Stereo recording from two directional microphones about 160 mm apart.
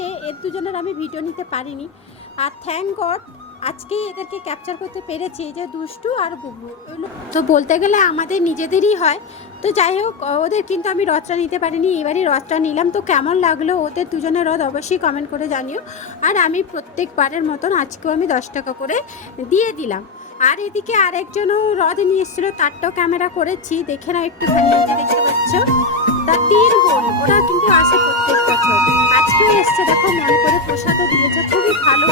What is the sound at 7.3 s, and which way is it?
A woman's voice, 50° left (ahead or behind).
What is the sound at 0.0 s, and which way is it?
A woman's voice, 40° left (ahead or behind).